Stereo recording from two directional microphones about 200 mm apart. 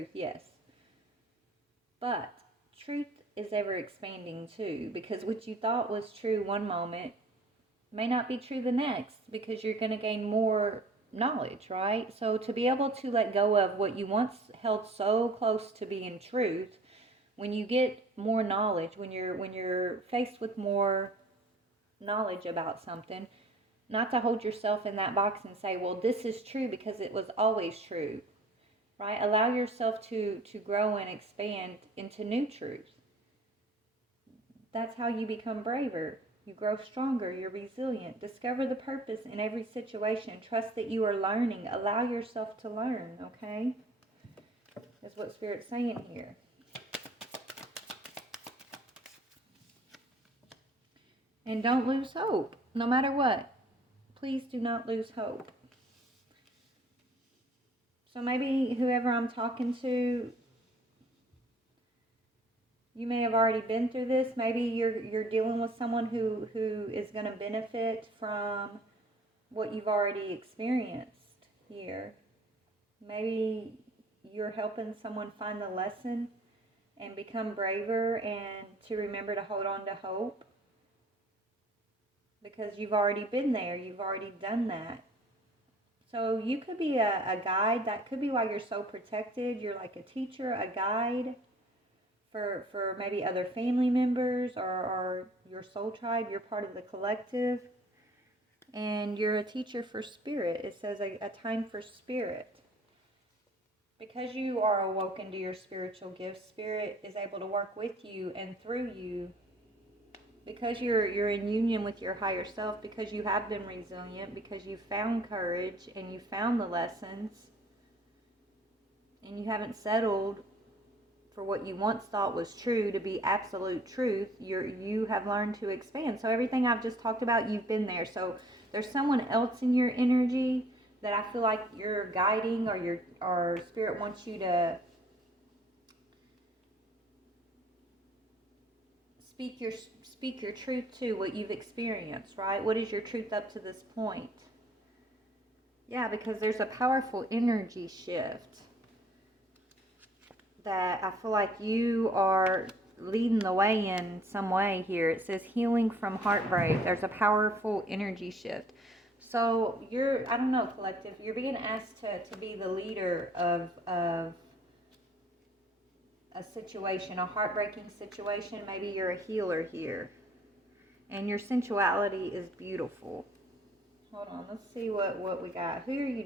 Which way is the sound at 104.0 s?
25° right (ahead or behind).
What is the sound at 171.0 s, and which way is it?
A woman's voice, 10° right (ahead or behind).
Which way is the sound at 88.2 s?
25° right (ahead or behind).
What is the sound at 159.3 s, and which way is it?
Speech, 15° right (ahead or behind).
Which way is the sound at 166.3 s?
20° right (ahead or behind).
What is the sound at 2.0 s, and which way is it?
A woman's voice, 25° right (ahead or behind).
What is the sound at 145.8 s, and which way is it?
Speech, 15° right (ahead or behind).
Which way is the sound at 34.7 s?
25° right (ahead or behind).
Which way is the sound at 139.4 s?
20° right (ahead or behind).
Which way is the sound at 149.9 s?
10° right (ahead or behind).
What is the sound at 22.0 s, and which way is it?
Speech, 25° right (ahead or behind).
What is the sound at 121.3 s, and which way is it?
Speech, 20° right (ahead or behind).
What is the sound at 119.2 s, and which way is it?
Speech, 20° right (ahead or behind).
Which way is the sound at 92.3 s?
25° right (ahead or behind).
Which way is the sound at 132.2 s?
20° right (ahead or behind).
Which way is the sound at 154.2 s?
10° right (ahead or behind).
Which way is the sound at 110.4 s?
25° right (ahead or behind).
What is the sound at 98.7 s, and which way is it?
A woman's voice, 20° right (ahead or behind).